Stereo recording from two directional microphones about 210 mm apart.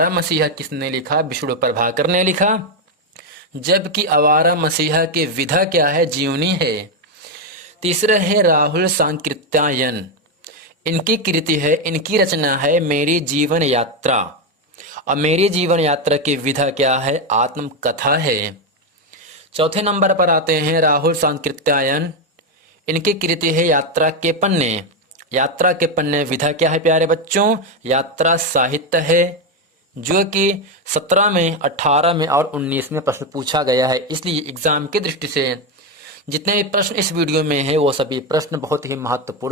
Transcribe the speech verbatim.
मसीहा किसने लिखा? विष्णु प्रभाकर ने लिखा। जबकि आवारा मसीहा के विधा क्या है? जीवनी है। तीसरा है राहुल सांकृत्यायन, इनकी कृति है, इनकी रचना है मेरी जीवन यात्रा, और मेरी जीवन यात्रा की विधा क्या है? आत्मकथा है। चौथे नंबर पर आते हैं राहुल सांकृत्यायन, इनकी कृति है यात्रा के पन्ने। यात्रा के पन्ने विधा क्या है प्यारे बच्चों? यात्रा साहित्य है, जो कि सत्रह में, अठारह में और उन्नीस में प्रश्न पूछा गया है। इसलिए एग्जाम की दृष्टि से जितने भी प्रश्न इस वीडियो में है वो सभी प्रश्न बहुत ही महत्वपूर्ण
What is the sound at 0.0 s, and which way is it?
Speech, 45° right (ahead or behind).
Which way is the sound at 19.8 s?
35° right (ahead or behind).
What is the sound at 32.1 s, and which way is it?
Speech, 15° right (ahead or behind).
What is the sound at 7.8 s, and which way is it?
Speech, 30° right (ahead or behind).